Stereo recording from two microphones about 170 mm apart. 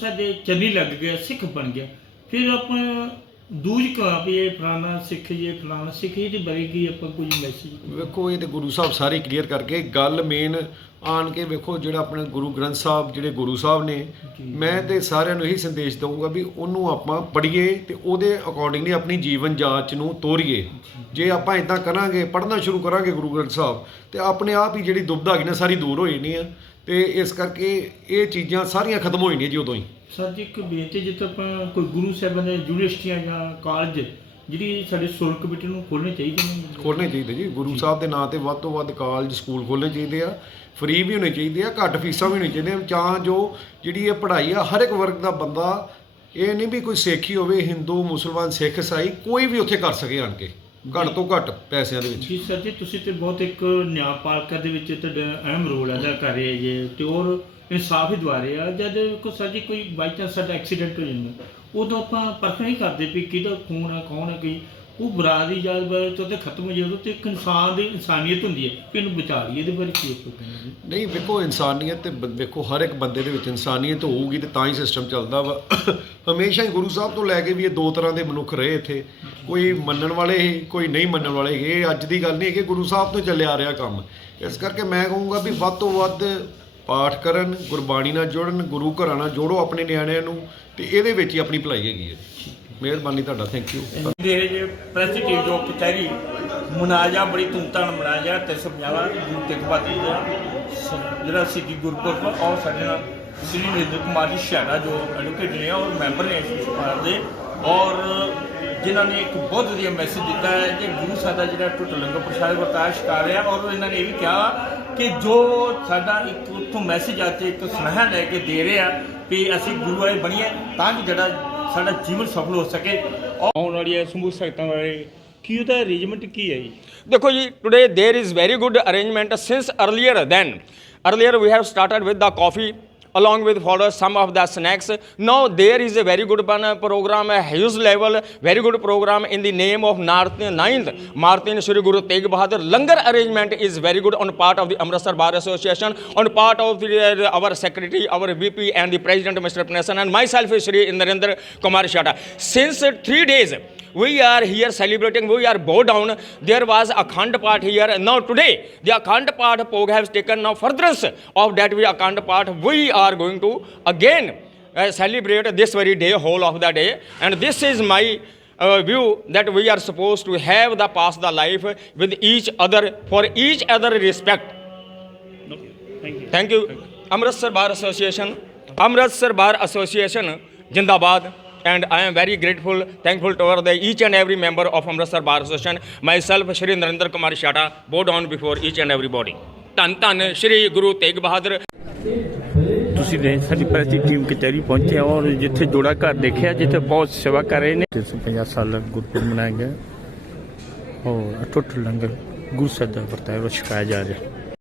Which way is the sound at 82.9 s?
Centre (ahead or behind).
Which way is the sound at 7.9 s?
10° right (ahead or behind).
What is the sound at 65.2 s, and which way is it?
Speech, 50° left (ahead or behind).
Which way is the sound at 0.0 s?
55° left (ahead or behind).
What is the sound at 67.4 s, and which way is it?
Speech, 50° left (ahead or behind).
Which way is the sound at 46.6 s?
5° right (ahead or behind).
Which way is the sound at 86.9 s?
10° right (ahead or behind).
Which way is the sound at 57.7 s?
50° left (ahead or behind).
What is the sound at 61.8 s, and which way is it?
Speech, 50° left (ahead or behind).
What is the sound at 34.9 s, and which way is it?
Speech, 50° left (ahead or behind).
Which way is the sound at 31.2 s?
50° left (ahead or behind).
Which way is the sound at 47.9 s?
10° right (ahead or behind).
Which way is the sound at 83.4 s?
10° right (ahead or behind).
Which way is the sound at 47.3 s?
5° left (ahead or behind).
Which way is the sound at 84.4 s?
Centre (ahead or behind).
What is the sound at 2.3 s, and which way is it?
Speech, 50° left (ahead or behind).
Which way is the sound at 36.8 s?
5° right (ahead or behind).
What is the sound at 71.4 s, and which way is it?
A man's voice, 10° right (ahead or behind).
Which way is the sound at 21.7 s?
15° right (ahead or behind).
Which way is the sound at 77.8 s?
10° right (ahead or behind).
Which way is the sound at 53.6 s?
50° left (ahead or behind).